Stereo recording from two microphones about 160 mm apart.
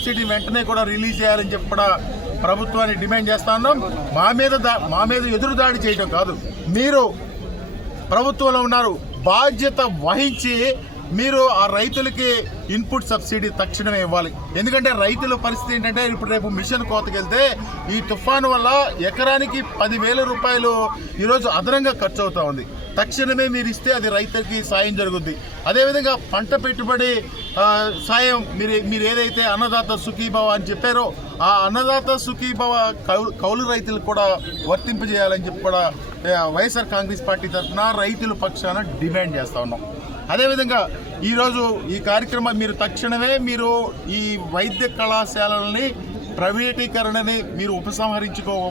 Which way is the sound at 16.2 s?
20° left (ahead or behind).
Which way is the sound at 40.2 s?
15° left (ahead or behind).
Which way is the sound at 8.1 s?
25° left (ahead or behind).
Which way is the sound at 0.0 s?
20° left (ahead or behind).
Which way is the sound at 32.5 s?
25° left (ahead or behind).